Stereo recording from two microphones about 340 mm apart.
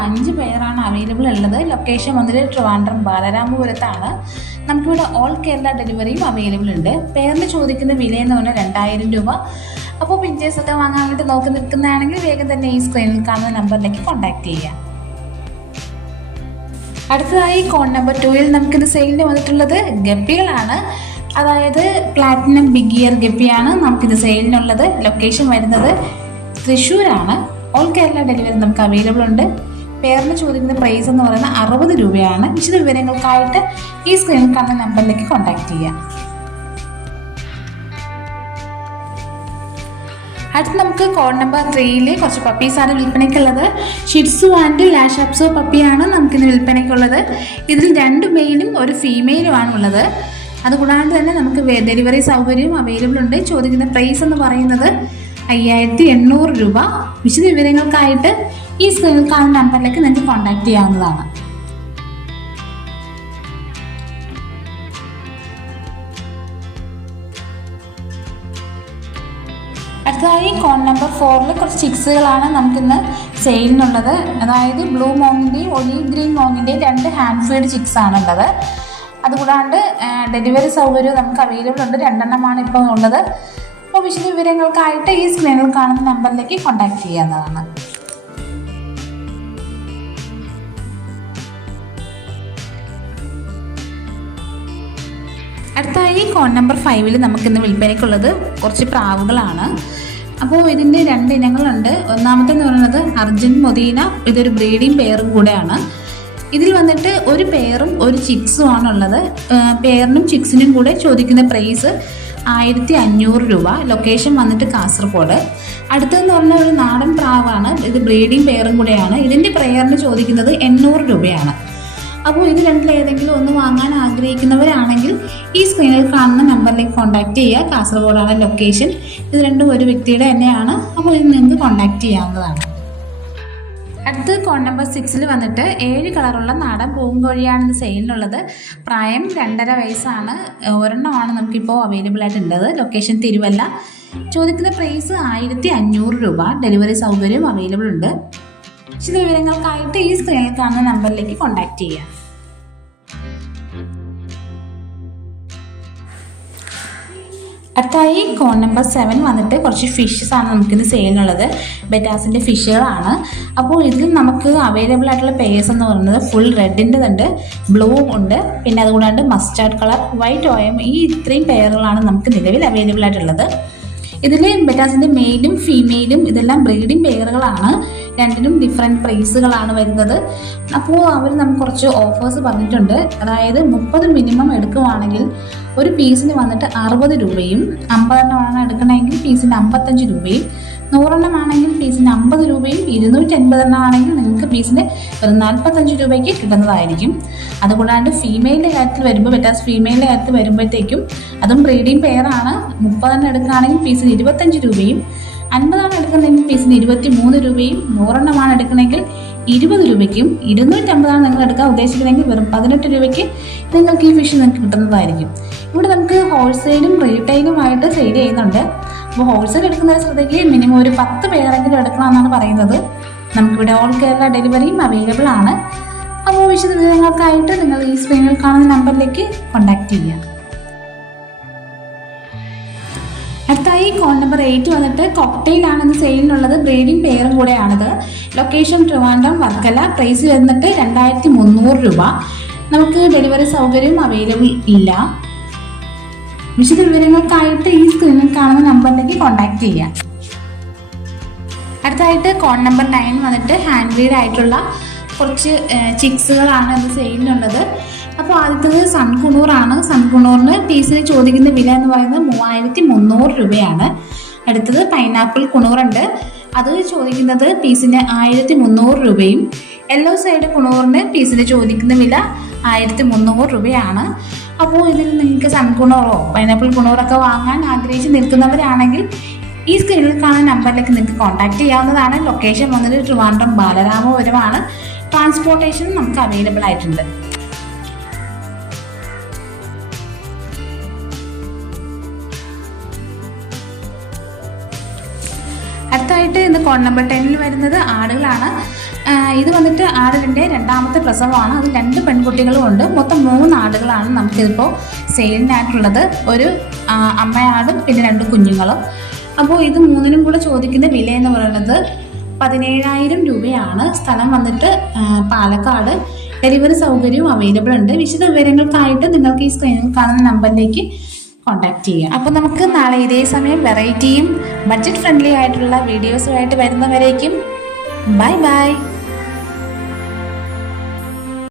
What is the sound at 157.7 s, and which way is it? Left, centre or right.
A woman's voice, centre.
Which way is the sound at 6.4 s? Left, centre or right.
Centre.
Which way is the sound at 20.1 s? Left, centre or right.
Right.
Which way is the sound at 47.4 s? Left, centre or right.
Right.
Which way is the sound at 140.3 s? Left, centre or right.
Right.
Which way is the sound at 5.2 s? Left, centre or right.
Centre.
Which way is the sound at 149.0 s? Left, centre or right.
Right.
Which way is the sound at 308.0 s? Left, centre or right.
Right.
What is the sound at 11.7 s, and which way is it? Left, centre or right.
A woman's voice, right.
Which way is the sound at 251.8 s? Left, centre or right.
Right.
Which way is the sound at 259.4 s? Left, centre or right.
Centre.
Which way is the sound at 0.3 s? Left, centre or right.
Centre.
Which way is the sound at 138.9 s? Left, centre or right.
Right.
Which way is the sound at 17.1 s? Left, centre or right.
Centre.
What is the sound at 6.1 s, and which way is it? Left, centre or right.
A woman's voice, centre.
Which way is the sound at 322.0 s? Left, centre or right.
Right.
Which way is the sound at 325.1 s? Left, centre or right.
Right.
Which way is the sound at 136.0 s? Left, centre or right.
Right.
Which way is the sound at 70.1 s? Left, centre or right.
Centre.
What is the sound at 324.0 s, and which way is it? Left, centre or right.
A woman's voice, right.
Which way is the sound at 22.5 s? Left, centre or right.
Right.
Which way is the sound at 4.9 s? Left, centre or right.
Centre.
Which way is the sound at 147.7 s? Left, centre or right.
Right.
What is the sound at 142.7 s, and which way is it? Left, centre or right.
A woman's voice, right.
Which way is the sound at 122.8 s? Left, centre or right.
Centre.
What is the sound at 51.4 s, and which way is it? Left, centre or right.
A woman's voice, right.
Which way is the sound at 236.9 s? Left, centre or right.
Centre.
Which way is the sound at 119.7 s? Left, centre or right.
Centre.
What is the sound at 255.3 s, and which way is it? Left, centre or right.
A woman's voice, right.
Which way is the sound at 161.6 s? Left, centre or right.
Centre.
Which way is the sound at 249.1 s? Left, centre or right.
Centre.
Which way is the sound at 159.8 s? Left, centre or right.
Right.